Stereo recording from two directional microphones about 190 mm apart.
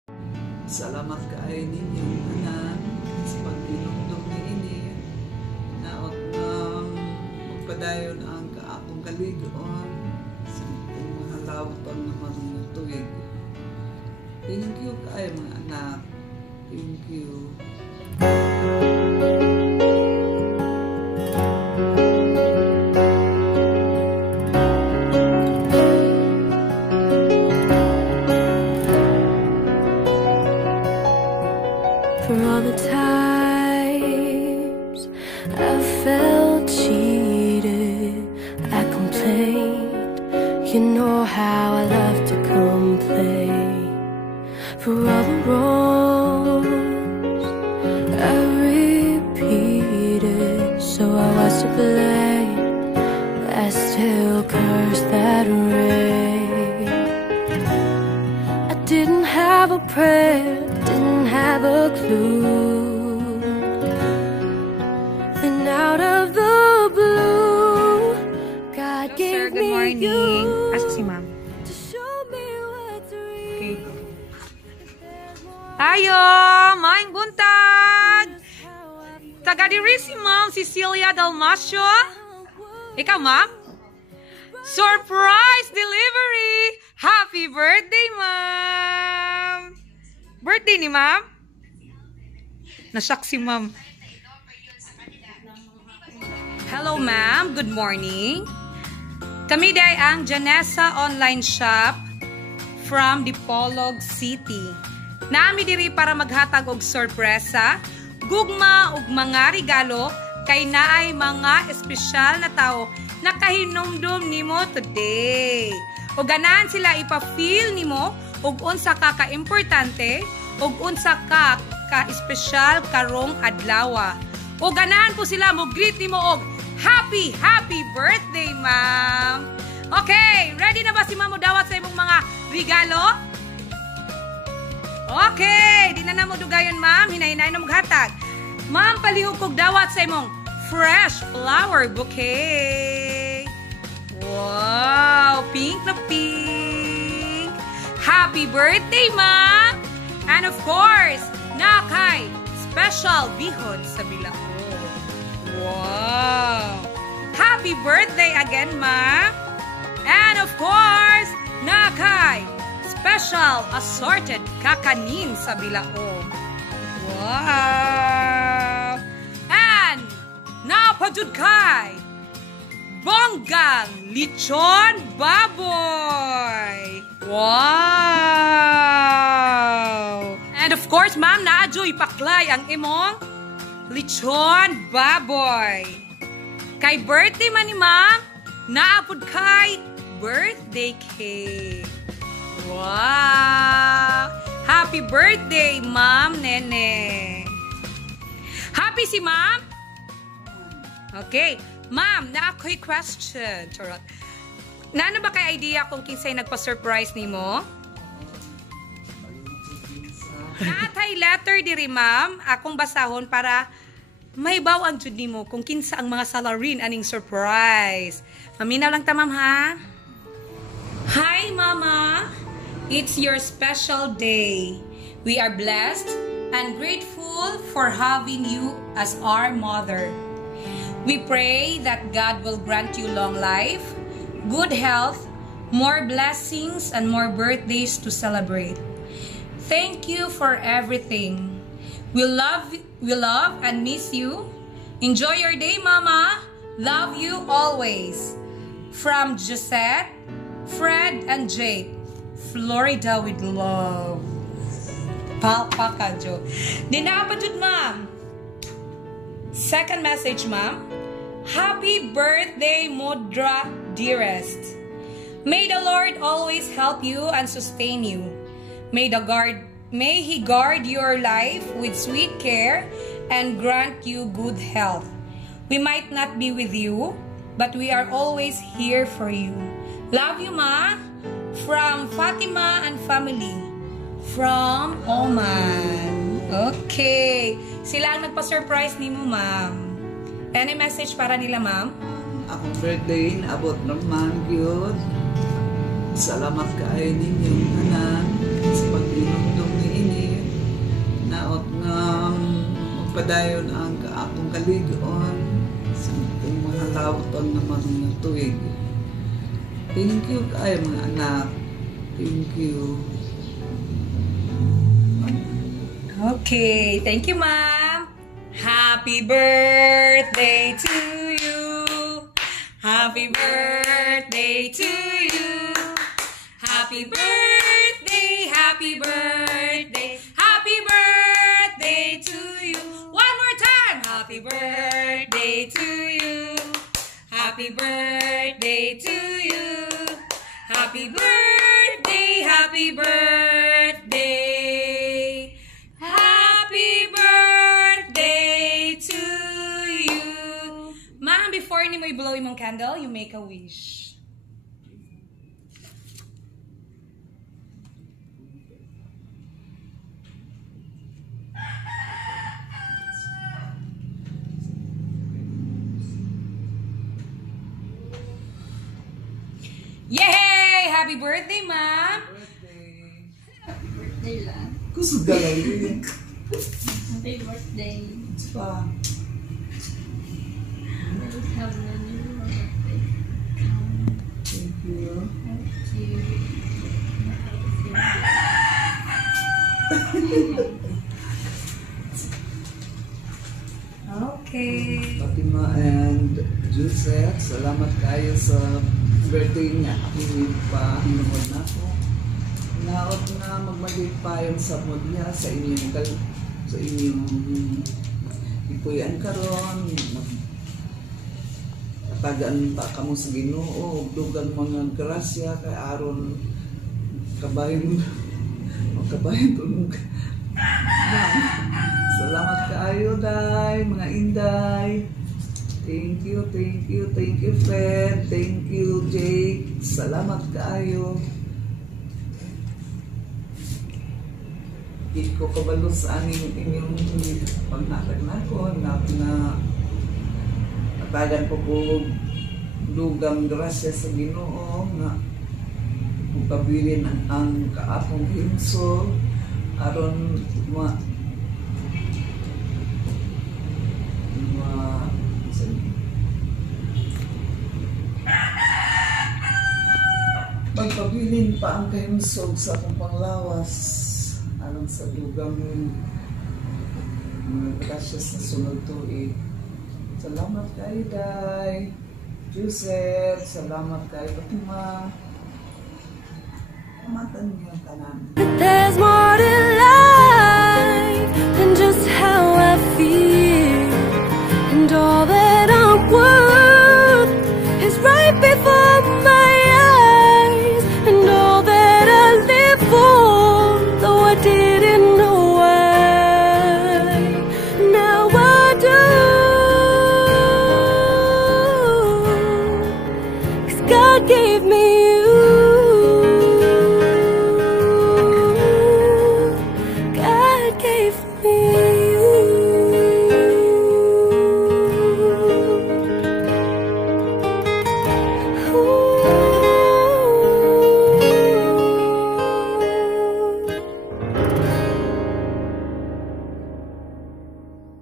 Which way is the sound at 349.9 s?
40° right (ahead or behind).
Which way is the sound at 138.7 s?
10° right (ahead or behind).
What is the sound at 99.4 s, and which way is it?
A woman's voice, 5° right (ahead or behind).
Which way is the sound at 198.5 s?
Centre (ahead or behind).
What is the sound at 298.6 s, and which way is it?
Music, centre (ahead or behind).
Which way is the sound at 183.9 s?
Centre (ahead or behind).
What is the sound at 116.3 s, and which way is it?
Speech, centre (ahead or behind).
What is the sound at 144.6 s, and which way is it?
Speech, centre (ahead or behind).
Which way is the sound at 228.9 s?
30° right (ahead or behind).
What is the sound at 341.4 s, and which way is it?
Singing, 40° right (ahead or behind).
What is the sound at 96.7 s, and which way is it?
A woman's voice, 5° right (ahead or behind).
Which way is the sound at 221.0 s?
35° right (ahead or behind).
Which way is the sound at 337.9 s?
5° left (ahead or behind).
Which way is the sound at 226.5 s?
25° right (ahead or behind).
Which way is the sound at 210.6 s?
Centre (ahead or behind).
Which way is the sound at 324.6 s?
50° right (ahead or behind).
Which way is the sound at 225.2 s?
30° right (ahead or behind).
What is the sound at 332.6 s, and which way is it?
Clapping, 40° right (ahead or behind).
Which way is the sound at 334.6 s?
40° right (ahead or behind).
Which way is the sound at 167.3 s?
Centre (ahead or behind).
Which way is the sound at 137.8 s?
Centre (ahead or behind).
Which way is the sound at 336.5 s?
55° right (ahead or behind).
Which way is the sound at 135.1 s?
5° right (ahead or behind).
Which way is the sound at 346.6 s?
45° right (ahead or behind).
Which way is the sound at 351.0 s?
40° right (ahead or behind).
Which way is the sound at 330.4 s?
45° right (ahead or behind).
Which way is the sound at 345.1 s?
50° right (ahead or behind).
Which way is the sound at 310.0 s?
Centre (ahead or behind).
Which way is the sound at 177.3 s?
Centre (ahead or behind).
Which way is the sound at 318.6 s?
40° right (ahead or behind).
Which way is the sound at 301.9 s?
Centre (ahead or behind).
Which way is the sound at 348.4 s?
35° right (ahead or behind).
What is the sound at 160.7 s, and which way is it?
Music, centre (ahead or behind).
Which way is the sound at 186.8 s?
5° right (ahead or behind).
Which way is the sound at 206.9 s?
Centre (ahead or behind).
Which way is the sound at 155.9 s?
Centre (ahead or behind).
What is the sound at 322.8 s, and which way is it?
Mantra, 45° right (ahead or behind).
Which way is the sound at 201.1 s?
Centre (ahead or behind).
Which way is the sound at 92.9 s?
5° right (ahead or behind).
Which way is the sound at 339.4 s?
40° right (ahead or behind).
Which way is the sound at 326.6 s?
50° right (ahead or behind).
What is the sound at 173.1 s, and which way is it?
Speech, centre (ahead or behind).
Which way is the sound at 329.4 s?
45° right (ahead or behind).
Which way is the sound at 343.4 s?
35° right (ahead or behind).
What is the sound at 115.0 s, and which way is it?
Music, 5° right (ahead or behind).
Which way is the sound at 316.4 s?
30° right (ahead or behind).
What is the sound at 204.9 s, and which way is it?
Speech, 5° right (ahead or behind).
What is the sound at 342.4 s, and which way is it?
Female singing, 35° right (ahead or behind).